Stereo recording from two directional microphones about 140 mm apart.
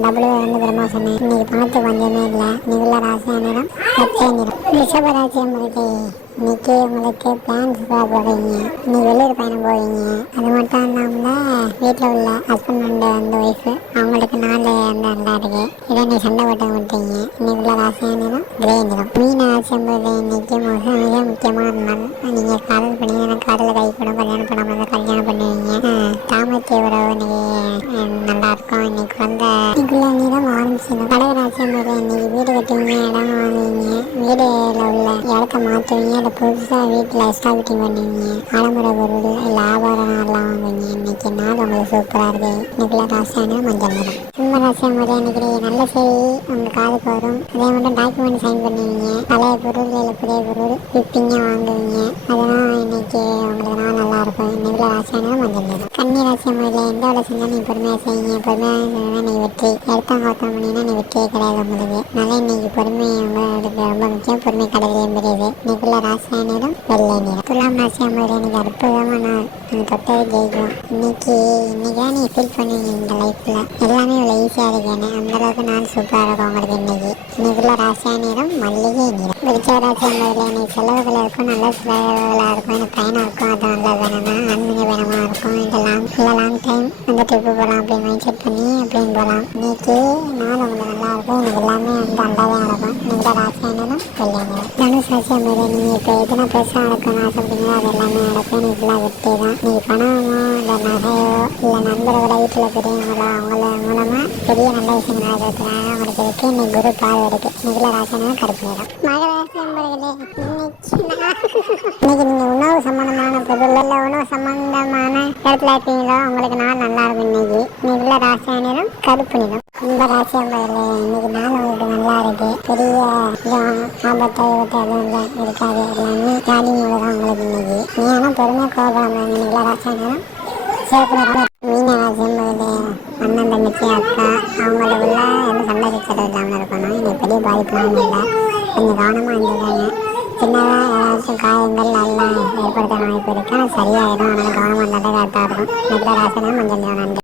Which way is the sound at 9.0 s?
25° left (ahead or behind).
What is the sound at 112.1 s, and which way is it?
A woman's voice, 30° left (ahead or behind).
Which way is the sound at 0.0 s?
30° left (ahead or behind).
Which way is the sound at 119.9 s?
30° left (ahead or behind).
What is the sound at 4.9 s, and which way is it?
A woman's voice, 55° left (ahead or behind).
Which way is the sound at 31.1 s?
40° left (ahead or behind).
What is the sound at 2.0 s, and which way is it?
Music, 30° left (ahead or behind).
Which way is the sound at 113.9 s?
Centre (ahead or behind).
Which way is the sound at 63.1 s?
35° left (ahead or behind).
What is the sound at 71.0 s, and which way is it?
Speech, 50° left (ahead or behind).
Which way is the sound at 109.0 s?
75° left (ahead or behind).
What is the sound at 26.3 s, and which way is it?
Speech, 45° left (ahead or behind).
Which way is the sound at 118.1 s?
15° left (ahead or behind).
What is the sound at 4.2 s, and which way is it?
Speech, 40° left (ahead or behind).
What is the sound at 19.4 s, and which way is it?
Speech, 55° left (ahead or behind).